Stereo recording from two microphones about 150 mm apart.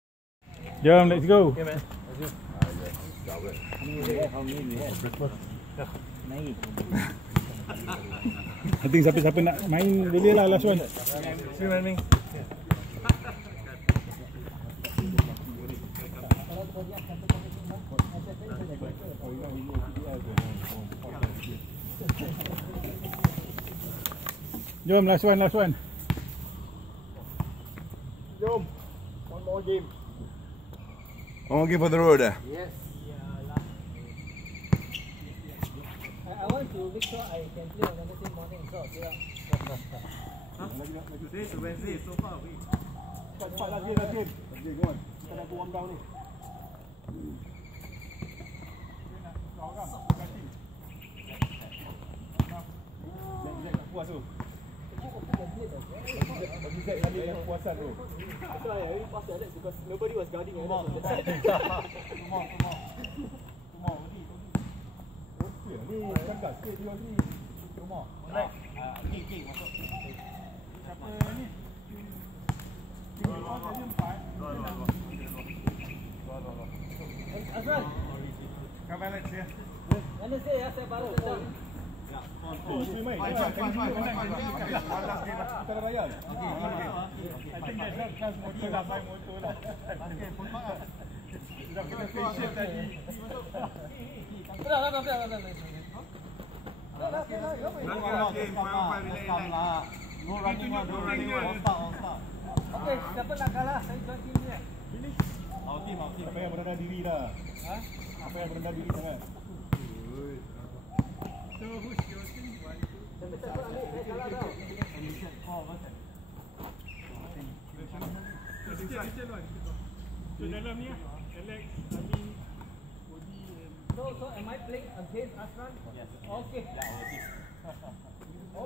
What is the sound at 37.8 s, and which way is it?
Speech, 15° left (ahead or behind).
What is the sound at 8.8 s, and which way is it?
Speech, 60° right (ahead or behind).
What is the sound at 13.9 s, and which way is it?
Basketball bounce, 90° left.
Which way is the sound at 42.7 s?
15° left (ahead or behind).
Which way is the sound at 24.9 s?
90° right.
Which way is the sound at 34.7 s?
5° left (ahead or behind).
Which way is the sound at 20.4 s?
Centre (ahead or behind).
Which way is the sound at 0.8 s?
5° left (ahead or behind).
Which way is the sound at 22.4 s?
45° right (ahead or behind).